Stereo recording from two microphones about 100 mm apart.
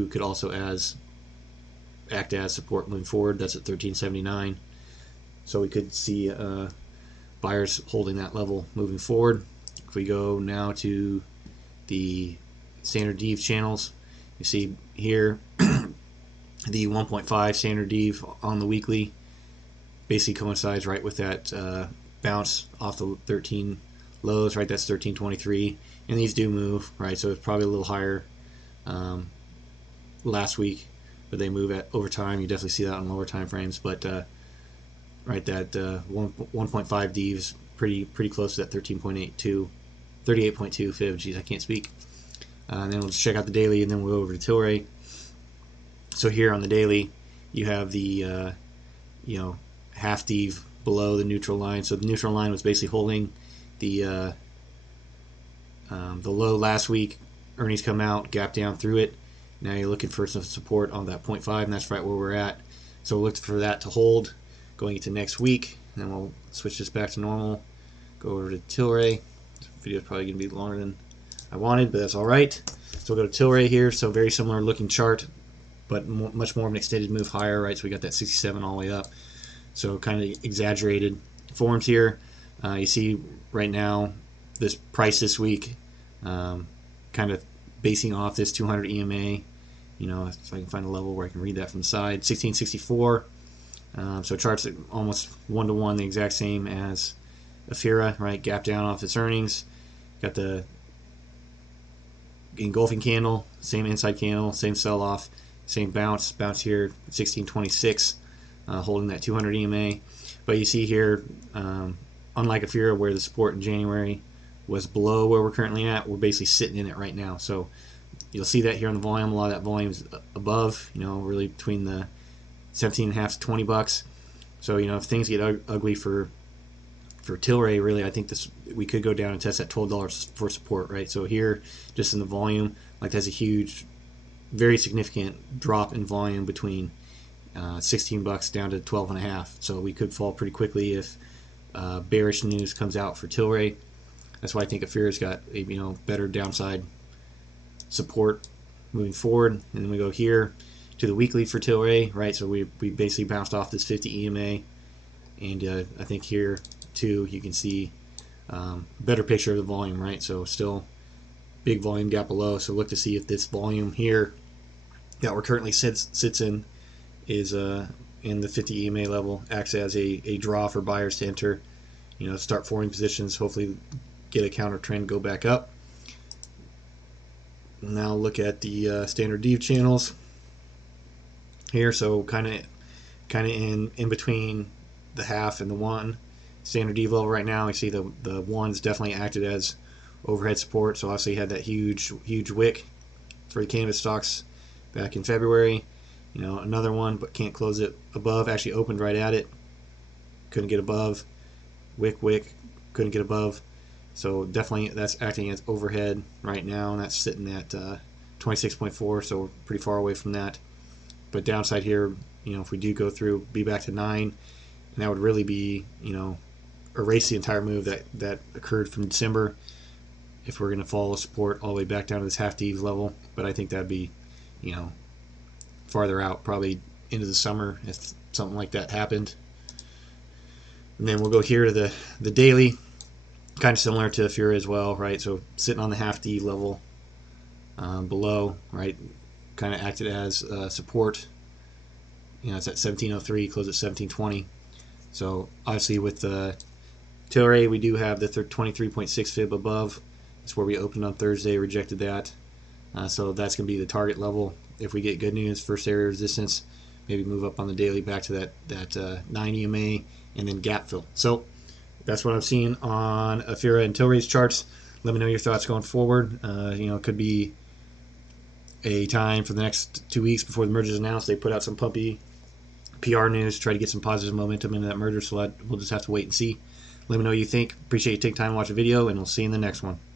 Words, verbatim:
could also as act as support moving forward. That's at thirteen seventy-nine. So we could see uh, buyers holding that level moving forward. If we go now to the standard dev channels, you see here the one point five standard dev on the weekly basically coincides right with that uh, bounce off the thirteen lows, right? That's thirteen twenty-three, and these do move, right? So it's probably a little higher um, last week, but they move at over time. You definitely see that on lower time frames, but uh, right, that uh, one point five dev is pretty pretty close to that thirteen point eight two, thirty-eight point two fib. Geez, I can't speak. Uh, and then we'll just check out the daily, and then we'll go over to Tilray. So here on the daily, you have the uh, you know half dev below the neutral line. So the neutral line was basically holding the uh, um, the low last week. Earnings come out, gap down through it. Now you're looking for some support on that zero point five, and that's right where we're at. So we'll look for that to hold going into next week. And then we'll switch this back to normal. Go over to Tilray. This video is probably going to be longer than I wanted, but that's all right. So we'll go to Tilray here. So very similar looking chart, but more, much more of an extended move higher, right? So we got that sixty-seven all the way up. So kind of exaggerated forms here. Uh, you see right now this price this week, um, kind of basing off this two hundred E M A. You know, if I can find a level where I can read that from the side, sixteen sixty-four. Um, so charts are almost one to one, the exact same as Afira, right? Gap down off its earnings. Got the engulfing candle, same inside candle, same sell off, same bounce, bounce here, sixteen twenty-six, uh, holding that two hundred E M A. But you see here, um, unlike Afira, where the support in January was below where we're currently at, we're basically sitting in it right now. So you'll see that here on the volume. A lot of that volume is above, you know, really between the seventeen and a half to twenty bucks. So you know, if things get ugly for for Tilray, really, I think this we could go down and test that twelve dollars for support, right? So here, just in the volume, like that's a huge, very significant drop in volume between uh, sixteen bucks down to twelve and a half. So we could fall pretty quickly if uh, bearish news comes out for Tilray. That's why I think Afira's got a, you know better downside support moving forward. And then we go here to the weekly for Tilray, right? So we we basically bounced off this fifty E M A, and uh, I think here too you can see um, a better picture of the volume, right? So still big volume gap below. So look to see if this volume here that we're currently sits sits in is uh, in the fifty E M A level, acts as a, a draw for buyers to enter, you know, start forming positions, hopefully get a counter trend, go back up. Now look at the uh, standard dev channels here. So kind of kind of in in between the half and the one standard dev level right now. We see the the ones definitely acted as overhead support. So obviously had that huge huge wick for the cannabis stocks back in February. You know, another one, but can't close it above. Actually opened right at it, couldn't get above. Wick wick, couldn't get above. So definitely that's acting as overhead right now, and that's sitting at uh, twenty-six point four, so we're pretty far away from that. But downside here, you know, if we do go through, be back to nine, and that would really be, you know, erase the entire move that, that occurred from December if we're going to follow support all the way back down to this half dev level. But I think that'd be, you know, farther out, probably into the summer if something like that happened. And then we'll go here to the, the daily. Kind of similar to Afira as well, right? So sitting on the half D level um, below, right? Kind of acted as uh, support. You know, it's at seventeen oh three, closed at seventeen twenty. So obviously with the Tilray, we do have the twenty-three point six fib above. That's where we opened on Thursday, rejected that. Uh, so that's going to be the target level. If we get good news, first area of resistance, maybe move up on the daily back to that that uh, nine E M A, and then gap fill. So that's what I'm seeing on Afira and Tilray's charts. Let me know your thoughts going forward. Uh, you know, it could be a time for the next two weeks before the merger is announced. They put out some pumpy P R news, try to get some positive momentum into that merger, so we'll just have to wait and see. Let me know what you think. Appreciate you taking time to watch the video, and we'll see you in the next one.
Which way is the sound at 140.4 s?
Centre (ahead or behind).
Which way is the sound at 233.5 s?
5° right (ahead or behind).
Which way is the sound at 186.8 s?
Centre (ahead or behind).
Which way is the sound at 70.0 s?
Centre (ahead or behind).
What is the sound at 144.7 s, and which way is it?
Speech, 5° right (ahead or behind).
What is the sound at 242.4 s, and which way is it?
Speech, centre (ahead or behind).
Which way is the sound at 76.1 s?
25° right (ahead or behind).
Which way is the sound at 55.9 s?
5° right (ahead or behind).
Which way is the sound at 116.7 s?
5° right (ahead or behind).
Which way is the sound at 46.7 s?
5° right (ahead or behind).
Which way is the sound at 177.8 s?
5° right (ahead or behind).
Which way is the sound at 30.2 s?
5° right (ahead or behind).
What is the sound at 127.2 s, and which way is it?
Speech, 10° right (ahead or behind).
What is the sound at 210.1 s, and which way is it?
Speech, centre (ahead or behind).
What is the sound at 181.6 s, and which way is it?
Speech, 5° right (ahead or behind).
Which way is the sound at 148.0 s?
5° right (ahead or behind).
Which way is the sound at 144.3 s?
5° right (ahead or behind).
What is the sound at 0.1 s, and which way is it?
Speech, 5° right (ahead or behind).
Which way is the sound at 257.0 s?
Centre (ahead or behind).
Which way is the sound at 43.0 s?
Centre (ahead or behind).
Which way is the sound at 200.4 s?
Centre (ahead or behind).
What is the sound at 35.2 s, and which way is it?
Speech, 5° right (ahead or behind).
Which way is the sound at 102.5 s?
5° right (ahead or behind).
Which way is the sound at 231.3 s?
Centre (ahead or behind).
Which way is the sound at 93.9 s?
5° right (ahead or behind).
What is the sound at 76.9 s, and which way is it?
Speech, 15° right (ahead or behind).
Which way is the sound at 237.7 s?
Centre (ahead or behind).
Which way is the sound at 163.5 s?
5° right (ahead or behind).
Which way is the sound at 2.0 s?
5° right (ahead or behind).